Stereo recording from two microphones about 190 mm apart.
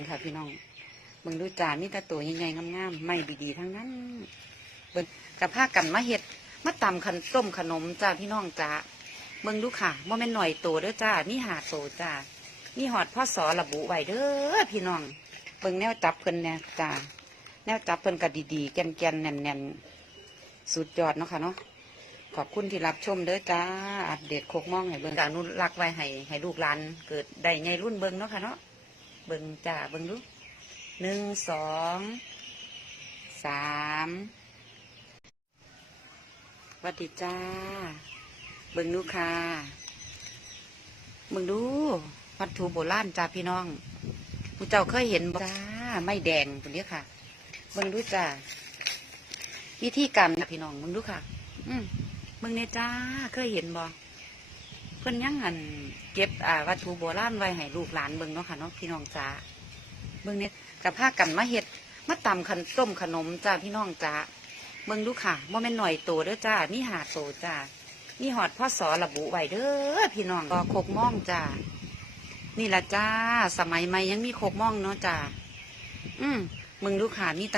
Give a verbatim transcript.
ค่ะพี่น้องเบิ่งดูจานมีแต่ตัวใหญ่ๆงามๆไม่ดีๆทั้งนั้นเบิ่งกับผ้ากันมาเห็ดมาตำขนมต้มขนมจ้าพี่น้องจ้าเบิ่งดูค่ะว่าแม่นหน่อยโตเด้อจ้ามีหาโตจ้ามีหอดพ่อสอระบุไว้เด้อพี่น้องเบิ่งแนวจับเพิ่นเนี่ยจ้าแนวจับเพิ่นก็ดีๆแก่นๆแน่นๆสุดยอดเนาะค่ะเนาะขอบคุณที่รับชมเด้อจ้าอัปเดตโคกม่องให้เบิ่งการอนุรักษ์ไว้ให้ให้ลูกหลานเกิดได้ใหญ่รุ่นเบิ่งเนาะค่ะเนาะเบิ่งจ้าเบิ่งดูหนึ่งสองสามสวัสดีจ้าเบิ่งดูค่ะเบิ่งดูวัตถุโบราณจ้าพี่น้องผู้เจ้าเคยเห็นบ่จ้าไม่แดงตัวนี้ค่ะเบิ่งดูจ้าวิธีการพี่น้องเบิ่งดูค่ะอืมเบิ่งเนี่ยจ้าเคยเห็นบ่เพิ่นยังหันเก็บอ่าวัตถุโบราณไว้ให้ลูกหลานเบิ่งเนาะค่ะเนาะพี่น้องจ้าเบิ่งเนี่ยกับผ้ากันมาเห็ดมาตำขนมต้มขนมจ้าพี่น้องจ้าเบิ่งดูค่ะว่าแม่นหน่อยโตเด้อจ้ามีหาโตจ้ามีหอดพ่อสอระบุไว้เด้อพี่น้องก็โคกม่องจ้านี่ละจ้าสมัยใหม่ยังมีโคกม่องเนาะจ้าอืมมึงดูค่ะมีต่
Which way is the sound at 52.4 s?
5° left (ahead or behind).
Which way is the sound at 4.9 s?
Centre (ahead or behind).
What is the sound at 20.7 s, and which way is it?
Speech, centre (ahead or behind).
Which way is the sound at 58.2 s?
5° left (ahead or behind).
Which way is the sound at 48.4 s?
65° left (ahead or behind).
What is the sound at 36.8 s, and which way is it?
Speech, 5° left (ahead or behind).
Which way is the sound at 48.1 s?
Centre (ahead or behind).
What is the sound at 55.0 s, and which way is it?
Speech, 10° left (ahead or behind).